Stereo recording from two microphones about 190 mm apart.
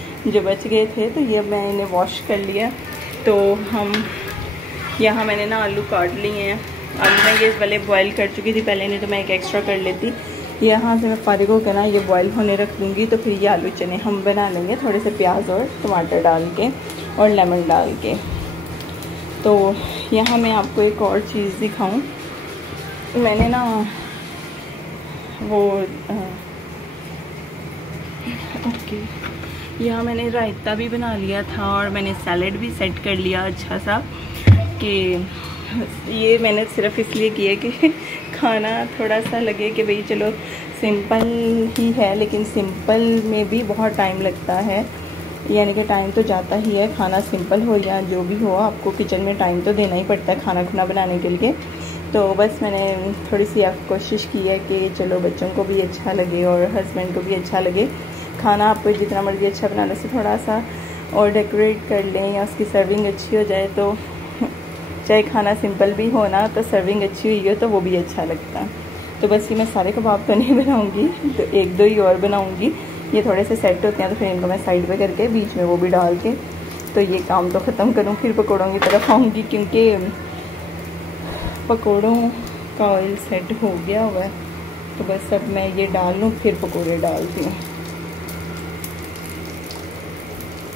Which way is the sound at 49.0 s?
20° left (ahead or behind).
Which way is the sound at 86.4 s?
20° left (ahead or behind).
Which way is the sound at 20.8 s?
15° left (ahead or behind).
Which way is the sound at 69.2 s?
25° left (ahead or behind).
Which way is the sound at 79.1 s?
30° left (ahead or behind).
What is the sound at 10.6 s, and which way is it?
Speech, 20° left (ahead or behind).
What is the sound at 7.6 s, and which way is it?
Speech, centre (ahead or behind).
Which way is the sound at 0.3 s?
10° left (ahead or behind).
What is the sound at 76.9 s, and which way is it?
Speech, 15° left (ahead or behind).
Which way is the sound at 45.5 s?
20° left (ahead or behind).